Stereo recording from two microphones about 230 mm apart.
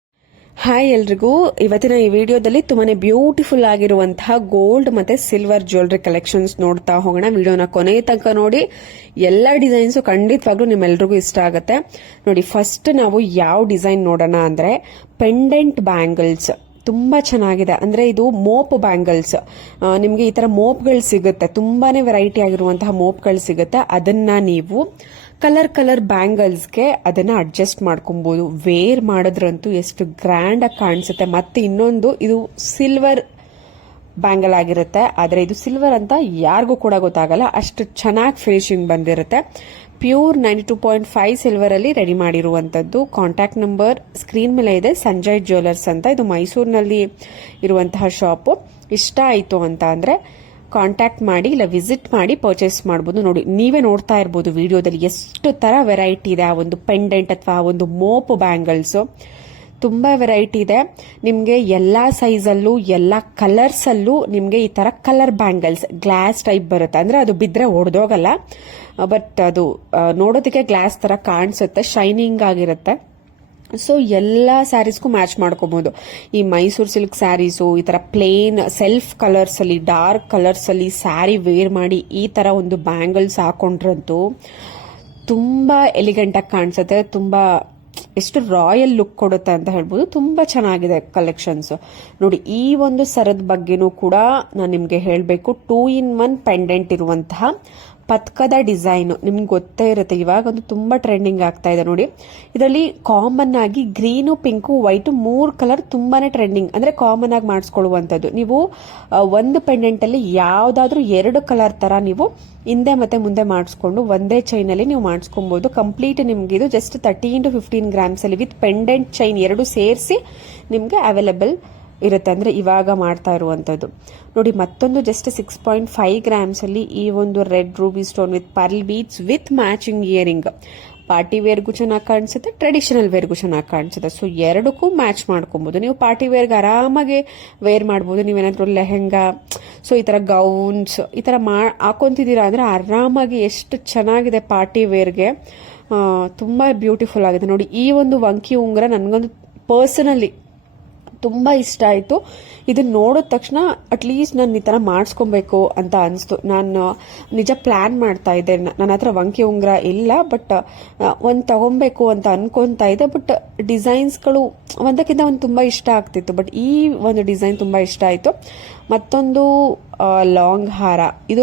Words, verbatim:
Hi ಎಲ್ರಿಗೂ, ಇವತ್ತಿನ ಈ ವಿಡಿಯೋದಲ್ಲಿ ತುಂಬಾನೇ ಬ್ಯೂಟಿಫುಲ್ ಆಗಿರುವಂತಹ ಗೋಲ್ಡ್ ಮತ್ತೆ ಸಿಲ್ವರ್ ಜ್ಯುವೆಲರಿ ಕಲೆಕ್ಷನ್ಸ್ ನೋಡ್ತಾ ಹೋಗೋಣ. ವಿಡಿಯೋನ ಕೊನೆ ತನಕ ನೋಡಿ. ಎಲ್ಲ ಡಿಸೈನ್ಸ್ ಖಂಡಿತವಾಗ್ಲೂ ನಿಮ್ಮೆಲ್ರಿಗೂ ಇಷ್ಟ ಆಗುತ್ತೆ ನೋಡಿ. ಫಸ್ಟ್ ನಾವು ಯಾವ ಡಿಸೈನ್ ನೋಡೋಣ ಅಂದ್ರೆ ಪೆಂಡೆಂಟ್ ಬ್ಯಾಂಗಲ್ಸ್. ತುಂಬಾ ಚೆನ್ನಾಗಿದೆ. ಅಂದ್ರೆ ಇದು ಮೋಪ್ ಬ್ಯಾಂಗಲ್ಸ್. ನಿಮ್ಗೆ ಈ ತರ ಮೋಪ್ಗಳು ಸಿಗುತ್ತೆ, ತುಂಬಾನೇ ವೆರೈಟಿ ಆಗಿರುವಂತಹ ಮೋಪ್ಗಳು ಸಿಗುತ್ತೆ. ಅದನ್ನ ನೀವು ಕಲರ್ ಕಲರ್ ಬ್ಯಾಂಗಲ್ಸ್ಗೆ ಅದನ್ನ ಅಡ್ಜಸ್ಟ್ ಮಾಡ್ಕೊಬಹುದು. ವೇರ್ ಮಾಡಿದ್ರಂತೂ ಎಷ್ಟು ಗ್ರ್ಯಾಂಡ್ ಆಗಿ ಕಾಣಿಸುತ್ತೆ. ಮತ್ತೆ ಇನ್ನೊಂದು, ಇದು ಸಿಲ್ವರ್ ಬ್ಯಾಂಗಲ್ ಆಗಿರುತ್ತೆ, ಆದ್ರೆ ಇದು ಸಿಲ್ವರ್ ಅಂತ ಯಾರಿಗೂ ಕೂಡ ಗೊತ್ತಾಗಲ್ಲ, ಅಷ್ಟು ಚೆನ್ನಾಗಿ ಫಿನಿಶಿಂಗ್ ಬಂದಿರುತ್ತೆ. Pure ninety two point five silver ಅಲ್ಲಿ ರೆಡಿ ಮಾಡಿರುವಂತದ್ದು. ಕಾಂಟ್ಯಾಕ್ಟ್ ನಂಬರ್ ಸ್ಕ್ರೀನ್ ಮೇಲೆ ಇದೆ, ಸಂಜಯ್ ಜ್ಯುವೆಲರ್ಸ್ ಅಂತ. ಇದು ಮೈಸೂರಿನಲ್ಲಿ ಇರುವಂತಹ ಶಾಪು. ಇಷ್ಟ ಆಯ್ತು ಅಂತ ಅಂದ್ರೆ ಕಾಂಟ್ಯಾಕ್ಟ್ ಮಾಡಿ ಇಲ್ಲ ವಿಸಿಟ್ ಮಾಡಿ ಪರ್ಚೇಸ್ ಮಾಡಬಹುದು. ನೋಡಿ, ನೀವೇ ನೋಡ್ತಾ ಇರಬಹುದು ವಿಡಿಯೋದಲ್ಲಿ ಎಷ್ಟು ತರ ವೆರೈಟಿ ಇದೆ. ಆ ಒಂದು ಪೆಂಡೆಂಟ್ ಅಥವಾ ಒಂದು ಮೋಪ್ ಬ್ಯಾಂಗಲ್ಸ್ ತುಂಬಾ ವೆರೈಟಿ ಇದೆ. ನಿಮ್ಗೆ ಎಲ್ಲಾ ಸೈಜ್ ಅಲ್ಲೂ ಎಲ್ಲಾ ಕಲರ್ಸ್ ಅಲ್ಲೂ ನಿಮ್ಗೆ ಈ ತರ ಕಲರ್ ಬ್ಯಾಂಗಲ್ಸ್ ಗ್ಲಾಸ್ ಟೈಪ್ ಬರುತ್ತೆ. ಅಂದ್ರೆ ಅದು ಬಿದ್ರೆ ಒಡೆದೋಗಲ್ಲ, ಬಟ್ ಅದು ನೋಡೋದಕ್ಕೆ ಗ್ಲಾಸ್ ತರ ಕಾಣಿಸುತ್ತೆ, ಶೈನಿಂಗ್ ಆಗಿರುತ್ತೆ. ಸೊ ಎಲ್ಲಾ ಸ್ಯಾರೀಸ್ಗೂ ಮ್ಯಾಚ್ ಮಾಡ್ಕೋಬಹುದು. ಈ ಮೈಸೂರು ಸಿಲ್ಕ್ ಸ್ಯಾರೀಸು ಈ ತರ ಪ್ಲೇನ್ ಸೆಲ್ಫ್ ಕಲರ್ಸ್ ಅಲ್ಲಿ, ಡಾರ್ಕ್ ಕಲರ್ಸ್ ಅಲ್ಲಿ ಸ್ಯಾರಿ ವೇರ್ ಮಾಡಿ ಈ ತರ ಒಂದು ಬ್ಯಾಂಗಲ್ಸ್ ಹಾಕೊಂಡ್ರಂತೂ ತುಂಬಾ ಎಲಿಗೆಂಟ್ ಆಗಿ ಕಾಣಿಸುತ್ತೆ. ತುಂಬಾ ಎಷ್ಟು ರಾಯಲ್ ಲುಕ್ ಕೊಡುತ್ತೆ ಅಂತ ಹೇಳ್ಬೋದು. ತುಂಬಾ ಚೆನ್ನಾಗಿದೆ ಕಲೆಕ್ಷನ್ಸ್ ನೋಡಿ. ಈ ಒಂದು ಸರದ ಬಗ್ಗೆನೂ ಕೂಡ ನಾನು ನಿಮ್ಗೆ ಹೇಳ್ಬೇಕು. ಟೂ ಇನ್ ಒನ್ ಪೆಂಡೆಂಟ್ ಇರುವಂತಹ ಪತ್ಕದ ಡಿಸೈನ್ ನಿಮ್ಗೆ ಗೊತ್ತೇ ಇರುತ್ತೆ, ಇವಾಗ ಒಂದು ತುಂಬಾ ಟ್ರೆಂಡಿಂಗ್ ಆಗ್ತಾ ಇದೆ ನೋಡಿ. ಇದರಲ್ಲಿ ಕಾಮನ್ ಆಗಿ ಗ್ರೀನು, ಪಿಂಕು, ವೈಟ್ ಮೂರ್ ಕಲರ್ ತುಂಬಾನೇ ಟ್ರೆಂಡಿಂಗ್. ಅಂದ್ರೆ ಕಾಮನ್ ಆಗಿ ಮಾಡಿಸ್ಕೊಳ್ಳುವಂತದ್ದು. ನೀವು ಒಂದು ಪೆಂಡೆಂಟ್ ಅಲ್ಲಿ ಯಾವ್ದಾದ್ರೂ ಎರಡು ಕಲರ್ ತರ ನೀವು ಹಿಂದೆ ಮತ್ತೆ ಮುಂದೆ ಮಾಡಿಸ್ಕೊಂಡು ಒಂದೇ ಚೈನ್ ಅಲ್ಲಿ ನೀವು ಮಾಡಿಸ್ಕೊಬಹುದು. ಕಂಪ್ಲೀಟ್ ನಿಮ್ಗೆ ಇದು just thirteen to fifteen grams ಅಲ್ಲಿ ವಿತ್ ಪೆಂಡೆಂಟ್ ಚೈನ್ ಎರಡು ಸೇರಿಸಿ ನಿಮ್ಗೆ ಅವೈಲೇಬಲ್ ಇರುತ್ತೆ. ಅಂದ್ರೆ ಇವಾಗ ಮಾಡ್ತಾ ಇರುವಂತದ್ದು ನೋಡಿ. ಮತ್ತೊಂದು just six point five grams ಅಲ್ಲಿ ಈ ಒಂದು red Ruby stone with pearl beads with matching earring. Party ವೇರ್ಗೂ ಚೆನ್ನಾಗಿ ಕಾಣಿಸುತ್ತೆ, ಟ್ರೆಡಿಷನಲ್ ವೇರ್ಗೂ ಚೆನ್ನಾಗಿ ಕಾಣಿಸುತ್ತೆ. ಸೊ ಎರಡಕ್ಕೂ ಮ್ಯಾಚ್ ಮಾಡ್ಕೊಬಹುದು. ನೀವು ಪಾರ್ಟಿ ವೇರ್ಗೆ ಆರಾಮಾಗಿ ವೇರ್ ಮಾಡಬಹುದು. ನೀವೇನಾದ್ರೂ ಲೆಹೆಂಗಾ, ಸೊ ಈ ತರ ಗೌನ್ಸ್ ಈ ತರ ಮಾ ಹಾಕೊಂತಿದ್ದೀರಾ ಅಂದ್ರೆ ಆರಾಮಾಗಿ ಎಷ್ಟು ಚೆನ್ನಾಗಿದೆ ಪಾರ್ಟಿ ವೇರ್ಗೆ. ತುಂಬಾ ಬ್ಯೂಟಿಫುಲ್ ಆಗಿದೆ ನೋಡಿ. ಈ ಒಂದು ವಂಕಿ ಉಂಗುರ ನನ್ಗೊಂದು ಪರ್ಸನಲಿ ತುಂಬಾ ಇಷ್ಟ ಆಯ್ತು. ಇದನ್ನ ನೋಡಿದ ತಕ್ಷಣ ಅಟ್ಲೀಸ್ಟ್ ನಾನು ಈ ತರ ಮಾಡಿಸ್ಕೊಬೇಕು ಅಂತ ಅನಿಸ್ತು. ನಾನು ನಿಜ ಪ್ಲಾನ್ ಮಾಡ್ತಾ ಇದ್ದೆ, ನನ್ನ ಹತ್ರ ವಂಕಿ ಉಂಗುರ ಇಲ್ಲ, ಬಟ್ ಒಂದ್ ತಗೊಬೇಕು ಅಂತ ಅನ್ಕೊಂತಾ ಇದ್ದೆ. ಬಟ್ ಡಿಸೈನ್ಸ್ಗಳು ಒಂದಕ್ಕಿಂತ ಒಂದು ತುಂಬಾ ಇಷ್ಟ ಆಗ್ತಿತ್ತು, ಬಟ್ ಈ ಒಂದು ಡಿಸೈನ್ ತುಂಬಾ ಇಷ್ಟ ಆಯ್ತು. ಮತ್ತೊಂದು ಲಾಂಗ್ ಹಾರ, ಇದು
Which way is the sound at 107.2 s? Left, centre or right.
Right.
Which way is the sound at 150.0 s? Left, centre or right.
Right.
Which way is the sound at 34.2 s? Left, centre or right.
Right.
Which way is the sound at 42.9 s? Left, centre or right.
Right.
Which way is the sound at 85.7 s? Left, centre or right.
Right.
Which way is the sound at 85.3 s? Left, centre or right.
Right.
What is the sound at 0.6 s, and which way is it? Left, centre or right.
Speech, right.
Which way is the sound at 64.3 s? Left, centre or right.
Right.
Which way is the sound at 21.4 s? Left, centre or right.
Right.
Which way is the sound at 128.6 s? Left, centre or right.
Right.